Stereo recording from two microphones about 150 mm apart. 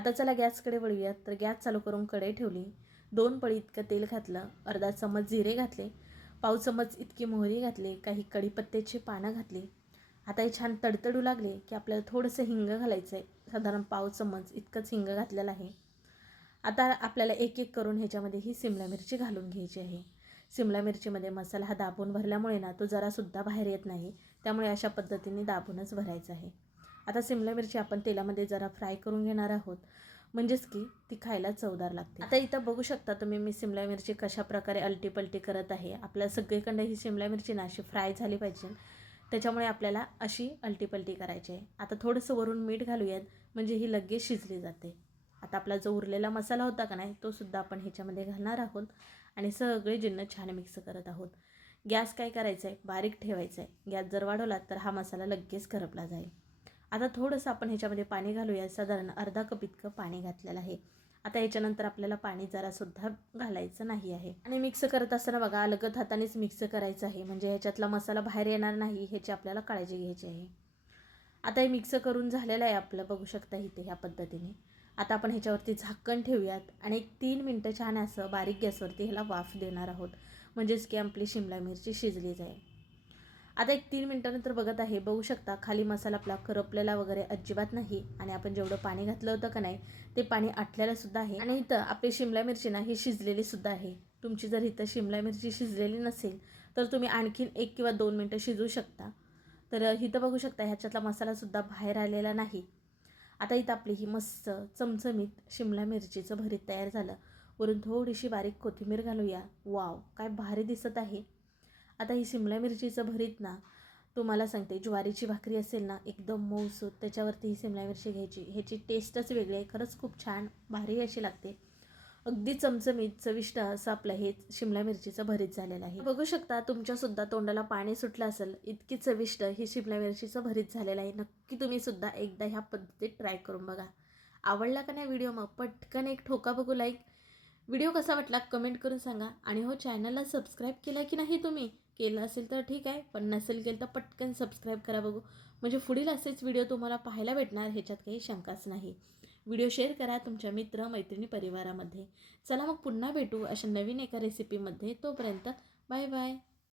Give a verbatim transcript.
आता चला गॅसकडे वळूयात. तर गॅस चालू करून कढई ठेवली. दोन पळी इतकं तेल घातलं. अर्धा चमच जिरे घातले. पाव चमच इतकी मोहरी घातली. काही कढीपत्त्याची पानं घातली. आता हे छान तडतडू लागले की आपल्याला थोडंसं हिंग घालायचं आहे. साधारण पाव चमच इतकंच हिंग घातलेलं आहे. आता आपल्याला एक एक करून ह्याच्यामध्ये ही सिमला मिरची घालून घ्यायची आहे. सिमला मिरचीमध्ये मसाला हा दाबून भरल्यामुळे ना तो जरासुद्धा बाहेर येत नाही, त्यामुळे अशा पद्धतीने दाबूनच भरायचं आहे. आता सिमला मिरची आपण तेलामध्ये जरा फ्राय करून घेणार आहोत, म्हणजेच की ती खायला चवदार लागते. आता इथं बघू शकता तुम्ही मी सिमला मिरची कशा प्रकारे अलटीपलटी करत आहे. आपल्याला सगळीकडे ही सिमला मिरची ना अशी फ्राय झाली पाहिजे, त्याच्यामुळे आपल्याला अशी अलटीपलटी करायची आहे. आता थोडंसं वरून मीठ घालूयात, म्हणजे ही लगेच शिजली जाते. आता आपला जो उरलेला मसाला होता का नाही तो सुद्धा आपण ह्याच्यामध्ये घालणार आहोत आणि सगळे जिन्नस छान मिक्स करत आहोत. गॅस काय करायचं आहे, बारीक ठेवायचं आहे. गॅस जर वाढवला तर हा मसाला लगेच करपला जाईल. आता थोडंसं आपण ह्याच्यामध्ये पाणी घालूया. साधारण अर्धा कप इतकं पाणी घातलेलं आहे. आता याच्यानंतर आपल्याला पाणी जरासुद्धा घालायचं नाही आहे. आणि मिक्स करत असताना बघा अलगद हातानेच मिक्स करायचं आहे, म्हणजे ह्याच्यातला मसाला बाहेर येणार नाही ह्याची आपल्याला काळजी घ्यायची आहे. आता हे मिक्स करून झालेलं आहे आपलं, बघू शकता इथे ह्या पद्धतीने. आता आपण ह्याच्यावरती झाकण ठेवूयात आणि एक तीन मिनटं छान असं बारीक गॅसवरती ह्याला वाफ देणार आहोत, म्हणजेच की आपली शिमला मिरची शिजली जाईल. आता एक तीन मिनटानंतर बघत आहे, बघू शकता खाली मसाला आपला करपलेला वगैरे अजिबात नाही आणि आपण जेवढं पाणी घातलं होतं का नाही ते पाणी आटलेलं सुद्धा आहे. आणि इथं आपली शिमला मिरची ना ही शिजलेली सुद्धा आहे. तुमची जर इथं शिमला मिरची शिजलेली नसेल तर तुम्ही आणखीन एक किंवा दोन मिनटं शिजवू शकता. तर इथं बघू शकता ह्याच्यातला मसालासुद्धा बाहेर आलेला नाही. आता इथं आपली ही मस्त चमचमीत शिमला मिरचीचं भरीत तयार झालं. वरून थोडीशी बारीक कोथिंबीर घालूया. वाव, काय भारी दिसत आहे. आता ही शिमला मिरचीचं भरीत ना तुम्हाला सांगते, ज्वारीची भाकरी असेल ना एकदम मऊसूत, त्याच्यावरती ही शिमला मिरची घ्यायची. ह्याची टेस्टच वेगळी आहे, खरंच खूप छान भारी अशी लागते. अगदी चमचमीत चविष्ट असं आपलं हे शिमला मिरचीचं भरीत झालेलं आहे. बघू शकता तुमच्यासुद्धा तोंडाला पाणी सुटलं असेल, इतकी चविष्ट ही शिमला मिरचीचं भरीत झालेलं आहे. नक्की तुम्ही सुद्धा एकदा ह्या पद्धतीत ट्राय करून बघा. आवडला का नाही व्हिडिओ, मग पटकन एक ठोका बघू लाईक. व्हिडिओ कसा वाटला कमेंट करून सांगा. आणि हो, चॅनलला सबस्क्राईब केला की नाही तुम्ही, केलं असेल तर ठीक आहे, पण नसेल केलं तर पटकन सबस्क्राईब करा बघू, म्हणजे पुढील असेच व्हिडिओ तुम्हाला पाहायला भेटणार, ह्याच्यात काही शंकाच नाही. व्हिडिओ शेअर करा तुमच्या मित्र मैत्रिणी परिवारामध्ये. चला मग पुन्हा भेटू अशा नवीन एका रेसिपीमध्ये. तोपर्यंत बाय बाय.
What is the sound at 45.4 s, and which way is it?
A woman's voice, 15° right (ahead or behind).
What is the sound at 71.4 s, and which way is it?
A woman's voice, 20° right (ahead or behind).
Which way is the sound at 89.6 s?
20° right (ahead or behind).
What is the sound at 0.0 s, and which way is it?
A woman's voice, 20° right (ahead or behind).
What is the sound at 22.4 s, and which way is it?
A woman's voice, 20° right (ahead or behind).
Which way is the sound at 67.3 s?
20° right (ahead or behind).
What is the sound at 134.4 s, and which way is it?
Speech, 20° right (ahead or behind).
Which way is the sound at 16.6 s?
20° right (ahead or behind).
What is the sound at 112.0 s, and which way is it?
A woman's voice, 20° right (ahead or behind).